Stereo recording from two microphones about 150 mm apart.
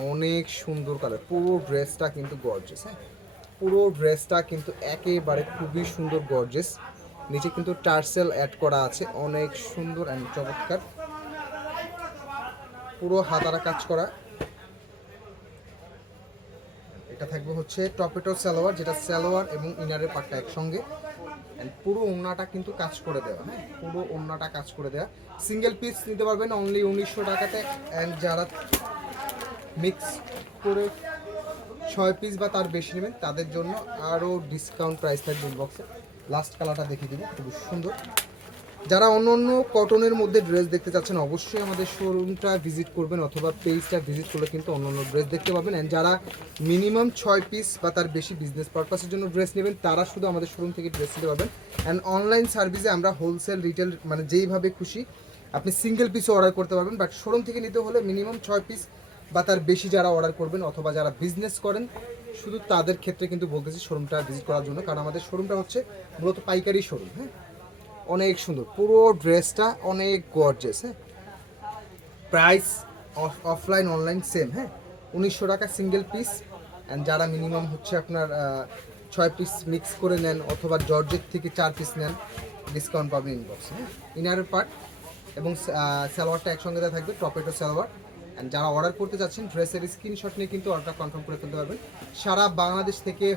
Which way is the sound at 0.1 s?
35° right (ahead or behind).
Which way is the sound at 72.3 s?
30° right (ahead or behind).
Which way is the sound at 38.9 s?
25° right (ahead or behind).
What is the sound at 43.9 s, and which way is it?
Speech, 35° right (ahead or behind).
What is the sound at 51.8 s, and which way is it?
Speech, 25° right (ahead or behind).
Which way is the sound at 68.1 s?
40° right (ahead or behind).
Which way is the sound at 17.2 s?
25° right (ahead or behind).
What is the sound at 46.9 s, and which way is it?
Speech, 30° right (ahead or behind).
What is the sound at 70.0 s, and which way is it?
Speech, 30° right (ahead or behind).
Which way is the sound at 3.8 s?
35° right (ahead or behind).